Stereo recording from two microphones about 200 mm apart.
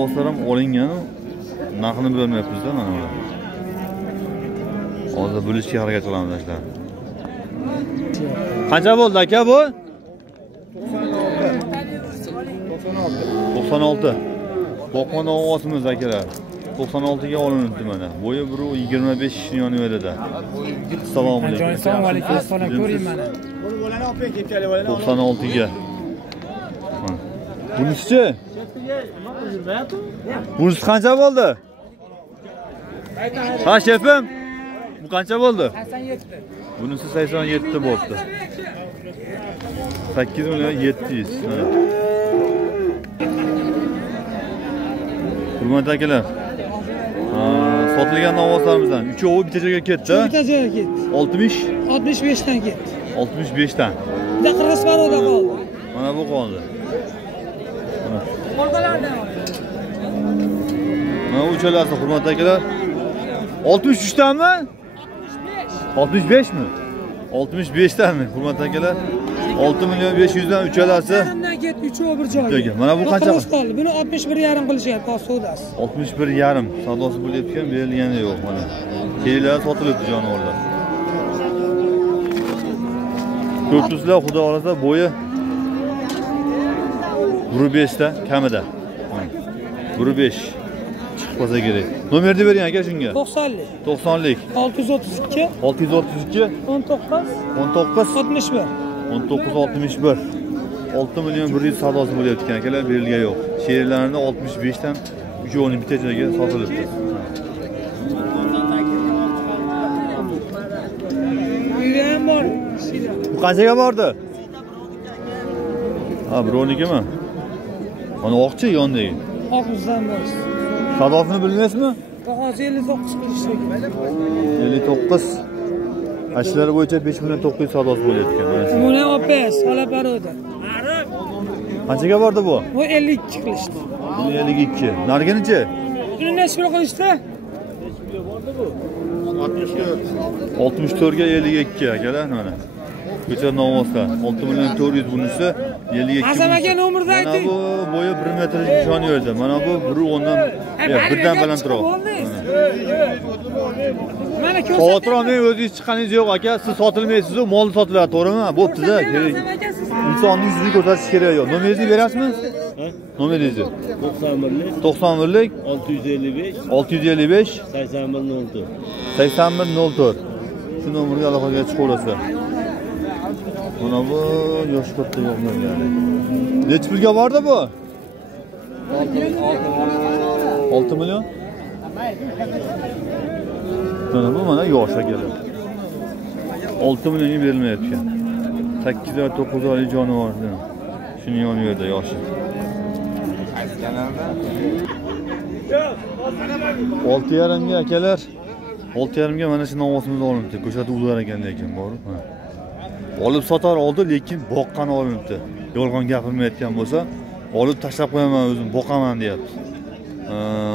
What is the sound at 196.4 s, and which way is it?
Speech, 50° left (ahead or behind).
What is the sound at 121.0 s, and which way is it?
Speech, 15° right (ahead or behind).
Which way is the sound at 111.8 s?
50° left (ahead or behind).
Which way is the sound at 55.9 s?
10° right (ahead or behind).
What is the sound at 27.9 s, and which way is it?
Speech, 25° right (ahead or behind).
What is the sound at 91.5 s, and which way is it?
Speech, 5° left (ahead or behind).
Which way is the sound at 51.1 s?
5° left (ahead or behind).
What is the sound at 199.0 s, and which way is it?
Speech, centre (ahead or behind).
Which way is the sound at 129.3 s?
40° right (ahead or behind).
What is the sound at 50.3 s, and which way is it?
Speech, 40° left (ahead or behind).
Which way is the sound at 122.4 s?
50° right (ahead or behind).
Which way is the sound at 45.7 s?
Centre (ahead or behind).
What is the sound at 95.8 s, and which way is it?
Speech, 25° right (ahead or behind).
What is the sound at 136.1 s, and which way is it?
Speech, 45° right (ahead or behind).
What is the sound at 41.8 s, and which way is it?
Cattle, 50° left (ahead or behind).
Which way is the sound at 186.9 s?
10° right (ahead or behind).